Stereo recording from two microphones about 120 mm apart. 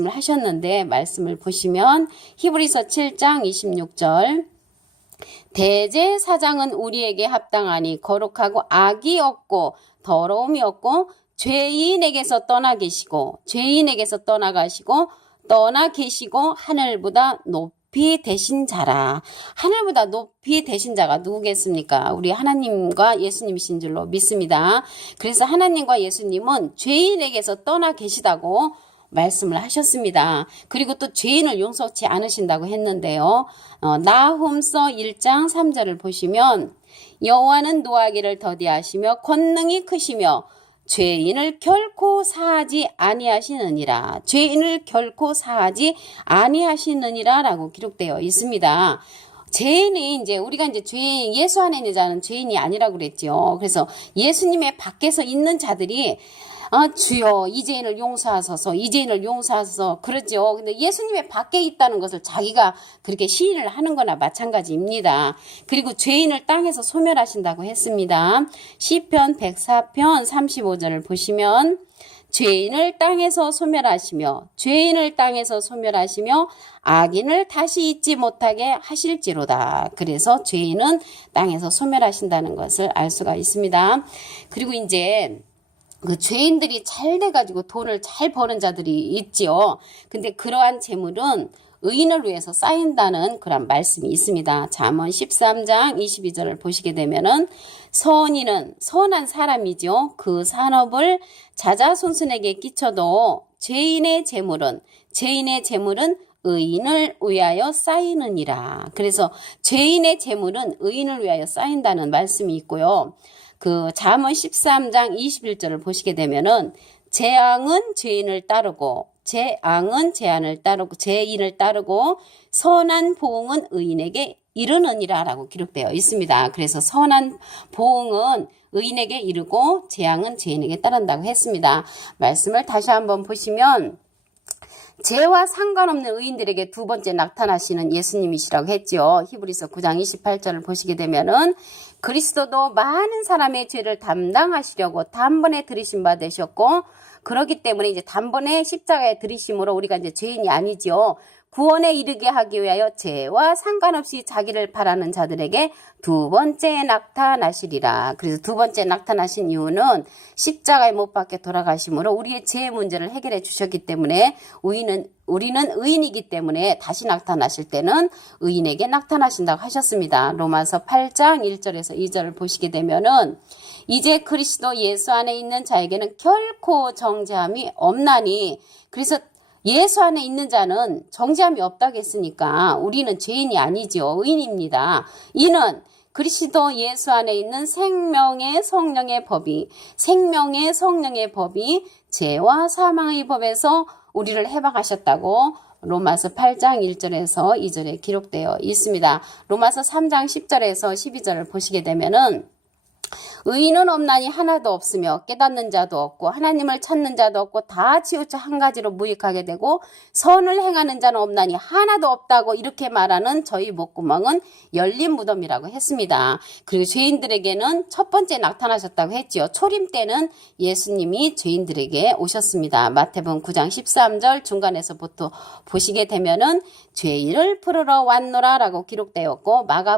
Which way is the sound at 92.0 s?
35° right (ahead or behind).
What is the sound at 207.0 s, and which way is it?
A woman's voice, 30° right (ahead or behind).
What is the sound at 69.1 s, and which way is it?
A woman's voice, 50° right (ahead or behind).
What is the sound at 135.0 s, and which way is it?
A woman's voice, 25° right (ahead or behind).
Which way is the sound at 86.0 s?
40° right (ahead or behind).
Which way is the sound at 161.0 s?
25° right (ahead or behind).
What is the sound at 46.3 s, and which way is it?
A woman's voice, 50° right (ahead or behind).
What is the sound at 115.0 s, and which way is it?
A woman's voice, 50° right (ahead or behind).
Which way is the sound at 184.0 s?
35° right (ahead or behind).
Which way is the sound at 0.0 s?
45° right (ahead or behind).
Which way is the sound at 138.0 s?
20° right (ahead or behind).